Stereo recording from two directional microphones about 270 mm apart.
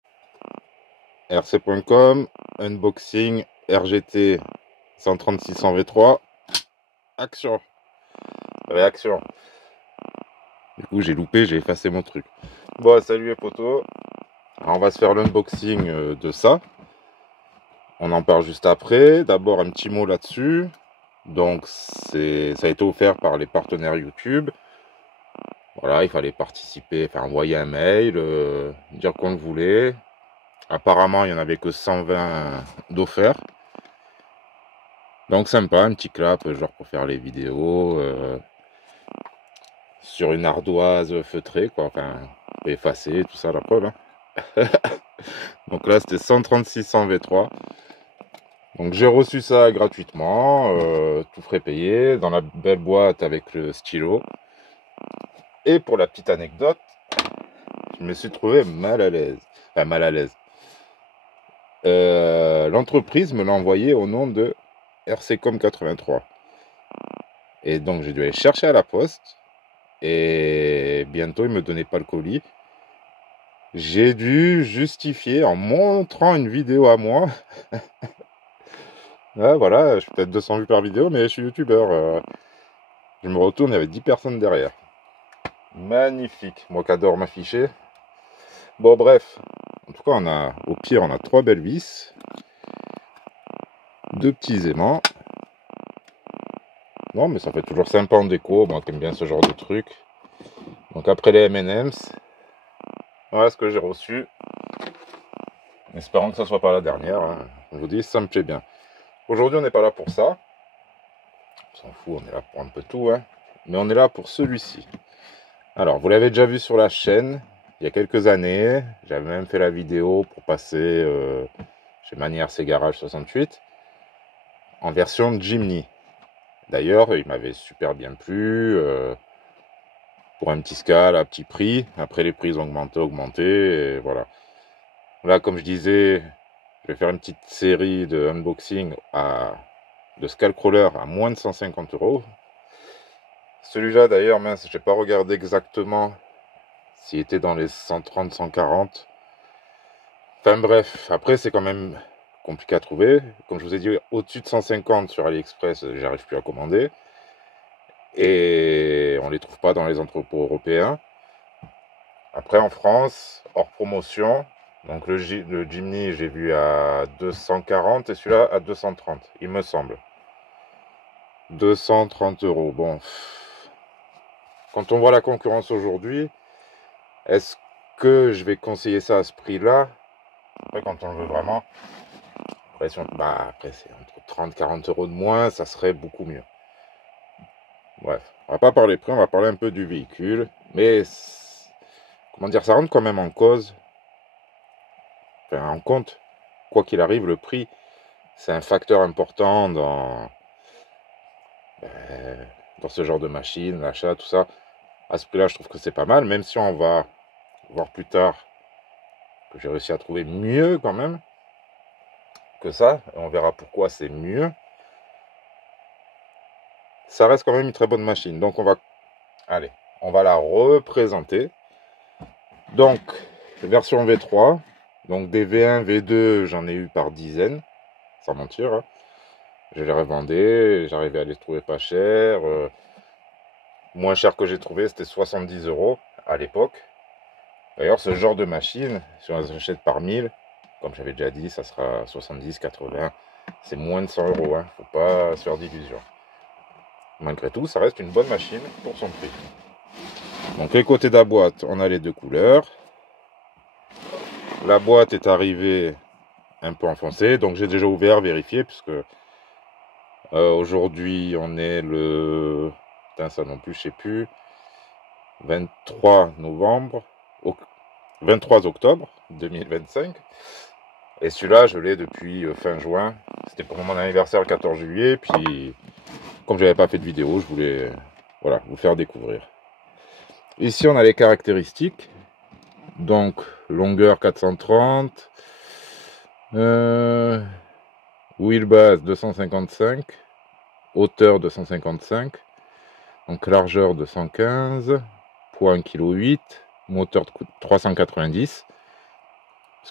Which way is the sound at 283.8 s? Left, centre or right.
Left.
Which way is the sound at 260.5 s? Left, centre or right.
Centre.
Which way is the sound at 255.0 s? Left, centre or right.
Left.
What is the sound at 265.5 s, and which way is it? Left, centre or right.
Speech, centre.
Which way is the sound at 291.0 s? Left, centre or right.
Left.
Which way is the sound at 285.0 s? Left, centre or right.
Left.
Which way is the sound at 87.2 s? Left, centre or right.
Centre.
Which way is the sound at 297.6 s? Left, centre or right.
Left.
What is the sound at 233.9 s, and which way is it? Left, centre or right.
Speech, centre.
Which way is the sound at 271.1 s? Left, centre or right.
Centre.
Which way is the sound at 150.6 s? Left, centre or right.
Centre.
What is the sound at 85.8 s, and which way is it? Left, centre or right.
Speech, left.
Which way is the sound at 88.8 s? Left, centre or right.
Centre.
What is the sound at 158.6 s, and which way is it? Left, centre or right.
Speech, left.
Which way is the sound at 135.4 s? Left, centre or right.
Centre.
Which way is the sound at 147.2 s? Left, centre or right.
Centre.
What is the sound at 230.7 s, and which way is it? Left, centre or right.
Speech, left.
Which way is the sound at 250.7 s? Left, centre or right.
Left.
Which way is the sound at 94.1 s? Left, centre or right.
Centre.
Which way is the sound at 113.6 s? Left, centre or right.
Centre.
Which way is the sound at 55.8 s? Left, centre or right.
Centre.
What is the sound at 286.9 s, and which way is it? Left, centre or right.
Speech, left.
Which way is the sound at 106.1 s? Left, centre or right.
Centre.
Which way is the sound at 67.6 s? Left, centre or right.
Centre.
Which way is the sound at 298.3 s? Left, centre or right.
Left.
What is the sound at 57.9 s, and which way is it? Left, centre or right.
Speech, centre.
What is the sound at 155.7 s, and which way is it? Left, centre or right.
Speech, left.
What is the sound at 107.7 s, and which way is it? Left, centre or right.
Speech, centre.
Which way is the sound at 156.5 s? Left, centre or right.
Centre.